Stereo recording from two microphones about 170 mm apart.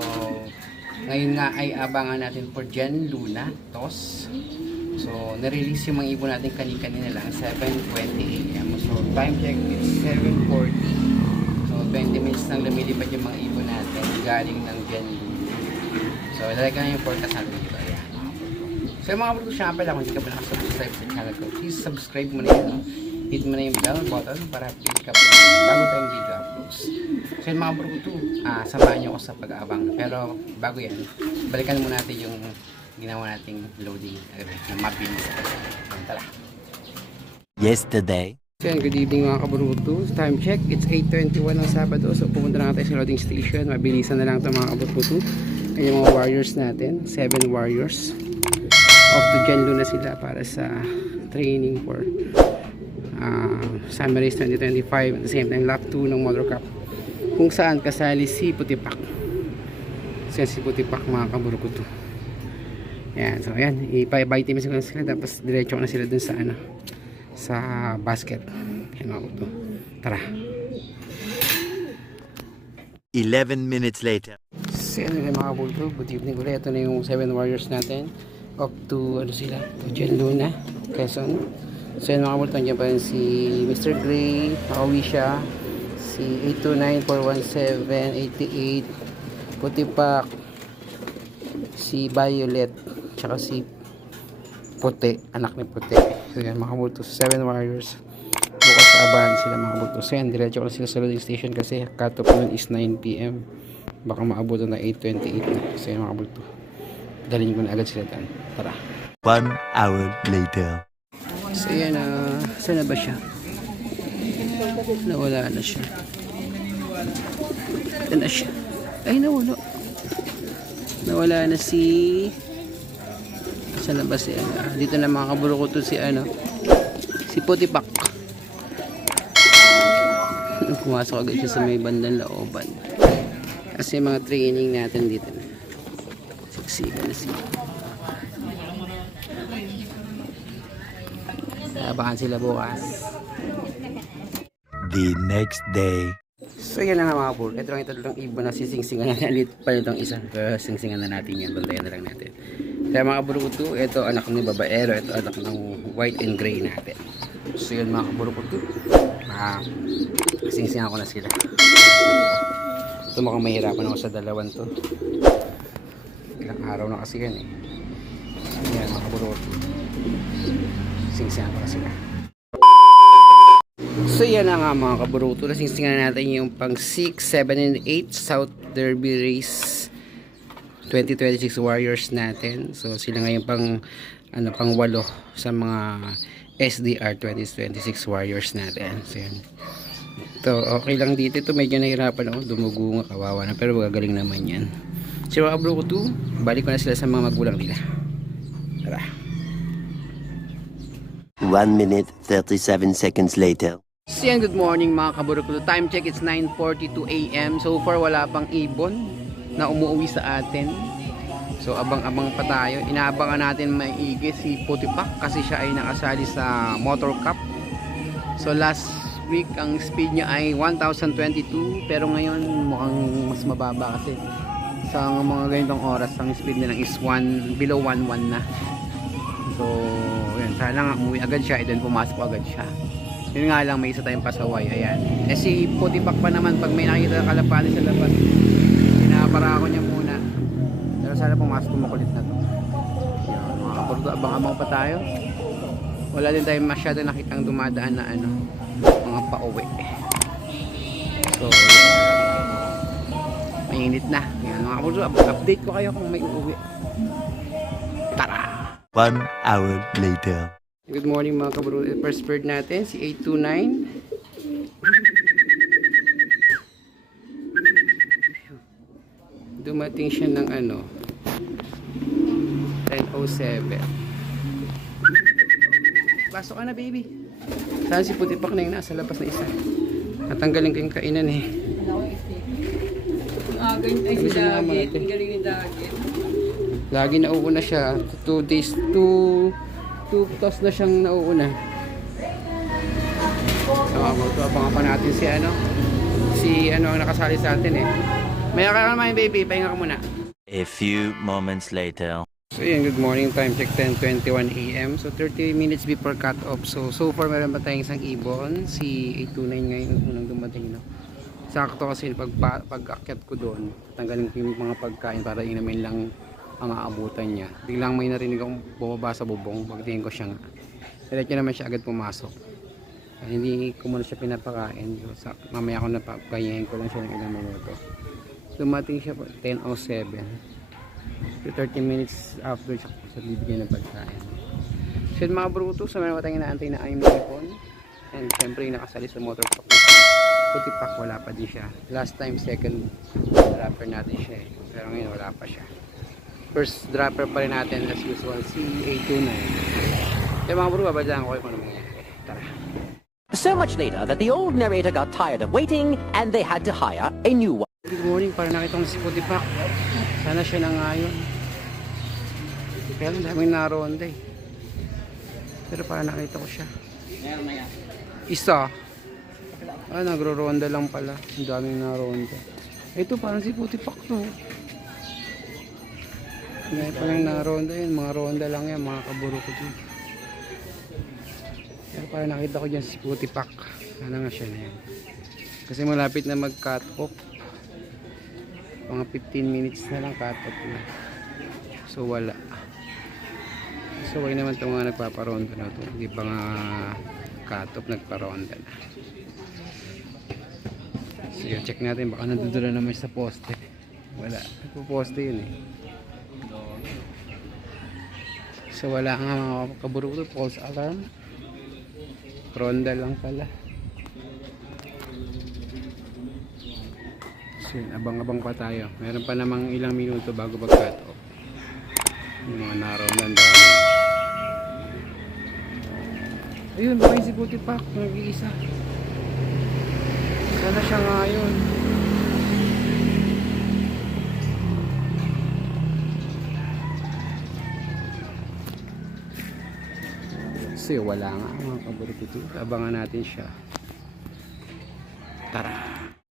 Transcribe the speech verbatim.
Ngayon nga ay abangan natin for Jen Luna, T O S. So, nare-release yung mga ibon natin kanina-kanina lang, seven twenty a m So, time check is seven forty. So, twenty minutes nang lumilipad yung mga ibon natin galing ng Jen Luna. So, lalagay na yung forecast natin dito. Ayan. So, mga kapatid ko, siya pala, kung hindi ka pa nakasubscribe sa channel ko, please subscribe mo na yun. No? Hit mo na yung bell button para update ka po bago tayong video uploads. So, yung mga kapatid ko, ah, samahan nyo ako sa pag-aabang. Pero, bago yan, balikan muna natin yung ginawa nating loading na mabilis. Tara. Yesterday. So, good evening mga kaburuto. Time check, it's eight twenty-one ng Sabado. So, pumunta na natin sa loading station. Mabilisan na lang ito mga kaburuto. Ayan yung mga warriors natin. Seven warriors. Off to Jen Luna sila para sa training for uh, Summer Race twenty twenty-five. At the same time, lap two ng Motor Cup. Kung saan kasali si Putipak. So, si Putipak mga kaburuto. Ayan, so ayan, ipa-vitamin ko na sila, tapos diretso na sila dun sa ano, sa basket. Ayan ako to. Tara. eleven minutes later. So ayan yung mga bulto, good evening ulit. Ito na yung seven warriors natin. Up to, ano sila, to Jen Luna, Quezon. So ayan mga bulto, nandiyan pa rin si Mister Gray, Pauwi siya, si eight two nine four one seven eight eight, Putipak, si Violet, tsaka si Puti, anak ni Puti. So yan mga bulto, seven warriors. Bukas sa abangan sila mga bulto. So yan, diretso ko sila sa loading station kasi cut off nun is nine p m Baka maabutan na eight twenty-eight na. So yan mga bulto, dalhin ko na agad sila dyan. Tara. One hour later. So yan, uh, saan na ba siya? Nawala na siya. Saan na siya? Ay, nawala. Nawala na si... Saan na ba si... Uh, dito na mga kaburo ko to si ano... Si Putipak. Pumasok agad siya sa may bandang looban. Kasi mga training natin dito na. Siksikan na siya. Abangan sila bukas. The next day. So yan na nga mga pool. Ito lang ito lang ibon na sisingsingan na ulit pa itong isa. Pero singsingan na natin yan. Bantayan na lang natin. Kaya mga kaburukuto, ito anak ng babaero. Ito anak ng white and gray natin. So yan mga kaburukuto. Ah, singsingan ko na sila. Ito mukhang mahirapan ako sa dalawan to. Ilang araw na kasi yan eh. Yan mga kaburukuto. Singsingan ko na sila. So yan na nga mga kaburuto, nasingsingan natin yung pang six, seven, and eight South Derby Race twenty twenty-six Warriors natin. So sila ngayon pang ano pang walo sa mga S D R twenty twenty-six Warriors natin. So yan. Ito okay lang dito, ito medyo nahirapan ako, dumugo nga, kawawa na, pero magagaling naman yan. So mga kaburuto, balik ko na sila sa mga magulang nila. Tara. one minute thirty-seven seconds later. So yan, good morning mga kaburukuto. Time check, it's nine forty-two a m So far wala pang ibon na umuwi sa atin. So abang-abang pa tayo. Inaabangan natin maigi si Putipak kasi siya ay nakasali sa Motor Cup. So last week ang speed niya ay one thousand twenty-two, pero ngayon mukhang mas mababa kasi sa mga ganitong oras ang speed nila is one below one one na. So yan, sana nga umuwi agad siya, and then pumasok agad siya. Yun nga lang, may isa tayong pasaway. Ayan, eh si Putipak pa naman, pag may nakikita na kalapati sa labas, pinapara ako niya muna. Pero sana pumasok, makulit na to. Yan, mga kapurdo, abang-abang pa tayo. Wala din tayo masyado nakitang dumadaan na ano, mga pauwi. So mainit na. Yan, mga kapurdo, update ko kayo kung may uuwi. Tara! One hour later. Good morning mga kabro. First bird natin si eight two nine. Dumating siya ng ano ten oh seven. Pasok ka na, baby. Saan si Putipak na yung nasa labas na isa? Natanggalin ko yung kainan eh. Ay, si Dagit. Ang galing ni Dagit. Lagi nauuna siya. two days, two two toss na siyang nauuna. So, ito, abangan pa natin si ano si ano ang nakasali sa atin eh. May ka naman baby, pahinga ka muna. A few moments later. So yun, good morning, time check ten twenty-one A M So thirty minutes before cut off. So so far meron pa tayong isang ibon, si eight two nine ngayon unang dumating, no. Sakto kasi pag pag-akyat ko doon, tanggalin ko yung mga pagkain para inamin lang ang aabutan niya. Biglang may narinig akong bumaba sa bubong, pagtingin ko siya nga. Diretso naman siya agad pumasok. Kaya hindi ko muna siya pinapakain. So, mamaya ako napakayin ko lang siya ng ilang minuto. Dumating siya po ten oh seven. So thirty minutes after siya sa bibigyan ng pagkain. So mga bruto, sa mga tayong inaantay na ay ipon. And syempre nakasali sa motor park. Putipak wala pa din siya. Last time second dropper natin siya eh. Pero ngayon wala pa siya. First dropper pa rin natin as usual, si eight two nine. Kaya mga bro, babadaan ko kayo kung ano mangyayari. Tara. So much later that the old narrator got tired of waiting and they had to hire a new one. Good morning, para nakita ko si Putipak. Sana siya na ngayon. Kaya lang daming naroonda eh. Pero para nakita ko siya. Isa. Ah, nagro-ronda lang pala. Ang daming naroonda. Ito parang si Putipak to. Ngayon pa lang naroonda yun. Mga ronda lang yan, mga kaburo ko dyan. Pero para nakita ko dyan si Putipak. Sana nga siya na yan. Kasi malapit na mag-cut off. Mga fifteen minutes na lang cut off na. So wala. So wala naman itong mga nagpaparonda na ito. Hindi pa nga cut off, nagparonda na. So yun, check natin. Baka nandudula naman sa poste. Wala. Nagpo-poste yun eh. So wala nga mga kaburuto. False alarm. Ronda lang pala. So yun, abang-abang pa tayo. Meron pa namang ilang minuto bago mag-cut off. Yung mga naroon ng dami. Ayun, baka yung si Putipak nag-iisa. Sana siya nga yun. Kasi wala nga mga kaburuto. Abangan natin siya. Tara.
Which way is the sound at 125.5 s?
Centre (ahead or behind).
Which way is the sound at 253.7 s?
Centre (ahead or behind).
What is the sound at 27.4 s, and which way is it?
Speech, centre (ahead or behind).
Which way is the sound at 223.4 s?
25° right (ahead or behind).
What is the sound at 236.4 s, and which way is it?
A man's voice, centre (ahead or behind).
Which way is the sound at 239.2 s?
10° right (ahead or behind).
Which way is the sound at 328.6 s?
10° right (ahead or behind).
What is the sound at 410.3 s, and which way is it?
Speech, 25° right (ahead or behind).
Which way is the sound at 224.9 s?
20° right (ahead or behind).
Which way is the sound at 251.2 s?
Centre (ahead or behind).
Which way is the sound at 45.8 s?
20° left (ahead or behind).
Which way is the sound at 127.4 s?
Centre (ahead or behind).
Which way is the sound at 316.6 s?
10° right (ahead or behind).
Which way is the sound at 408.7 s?
Centre (ahead or behind).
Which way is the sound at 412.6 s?
20° right (ahead or behind).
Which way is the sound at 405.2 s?
15° left (ahead or behind).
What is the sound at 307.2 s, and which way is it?
Speech, 15° right (ahead or behind).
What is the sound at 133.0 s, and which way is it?
Music, centre (ahead or behind).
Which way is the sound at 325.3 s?
5° right (ahead or behind).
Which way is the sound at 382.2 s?
20° right (ahead or behind).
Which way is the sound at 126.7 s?
Centre (ahead or behind).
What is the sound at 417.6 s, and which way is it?
Speech, 10° right (ahead or behind).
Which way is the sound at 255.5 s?
20° right (ahead or behind).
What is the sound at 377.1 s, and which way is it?
Jingle bell, 5° right (ahead or behind).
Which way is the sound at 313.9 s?
15° right (ahead or behind).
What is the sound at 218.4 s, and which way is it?
Speech, centre (ahead or behind).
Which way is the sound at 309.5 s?
20° right (ahead or behind).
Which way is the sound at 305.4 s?
10° right (ahead or behind).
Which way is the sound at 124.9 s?
10° left (ahead or behind).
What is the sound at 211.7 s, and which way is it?
Speech, 5° left (ahead or behind).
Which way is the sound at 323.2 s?
Centre (ahead or behind).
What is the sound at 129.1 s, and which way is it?
Bell, centre (ahead or behind).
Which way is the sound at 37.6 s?
Centre (ahead or behind).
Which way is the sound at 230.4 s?
5° left (ahead or behind).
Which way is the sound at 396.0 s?
5° right (ahead or behind).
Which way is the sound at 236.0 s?
15° right (ahead or behind).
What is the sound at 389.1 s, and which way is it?
Speech, 15° right (ahead or behind).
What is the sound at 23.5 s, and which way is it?
Speech, centre (ahead or behind).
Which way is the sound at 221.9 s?
15° right (ahead or behind).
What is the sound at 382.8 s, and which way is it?
Speech, 5° right (ahead or behind).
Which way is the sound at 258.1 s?
5° right (ahead or behind).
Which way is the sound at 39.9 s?
10° left (ahead or behind).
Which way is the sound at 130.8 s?
5° left (ahead or behind).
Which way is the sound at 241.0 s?
15° right (ahead or behind).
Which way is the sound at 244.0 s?
20° right (ahead or behind).